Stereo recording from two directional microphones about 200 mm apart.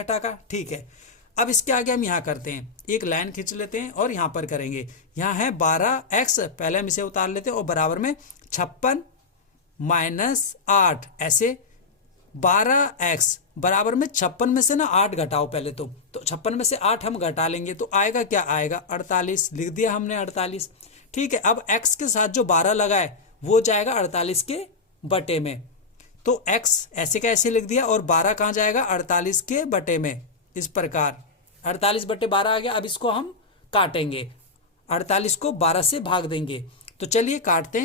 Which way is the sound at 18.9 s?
40° left (ahead or behind).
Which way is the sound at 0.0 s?
35° left (ahead or behind).